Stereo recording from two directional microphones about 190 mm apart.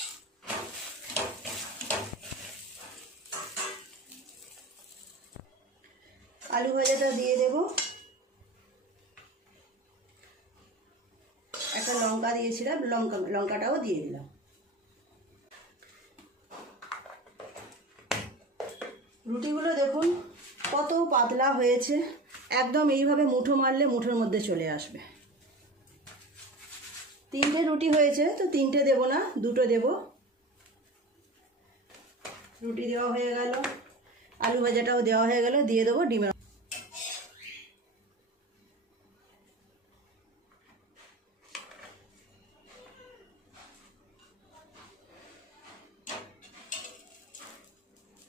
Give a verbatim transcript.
আলু ভাজাটা দিয়ে দেব। একটা লঙ্কা দিয়েছিলাম, লঙ্কা লঙ্কাটাও দিয়ে দিলাম। রুটিগুলো দেখুন কত পাতলা হয়েছে, একদম এইভাবে মুঠো মারলে মুঠোর মধ্যে চলে আসবে। তিনটে রুটি হয়েছে তো তিনটে দেব না, দুটো দেব। রুটি দেওয়া হয়ে গেল, আলু ভাজাটাও দেওয়া হয়ে গেল, দিয়ে দেবো ডিমের।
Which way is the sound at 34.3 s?
55° right (ahead or behind).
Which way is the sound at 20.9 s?
45° right (ahead or behind).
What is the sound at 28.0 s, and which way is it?
A man's voice, 50° right (ahead or behind).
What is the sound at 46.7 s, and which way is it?
Stir, 40° left (ahead or behind).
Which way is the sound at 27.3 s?
25° right (ahead or behind).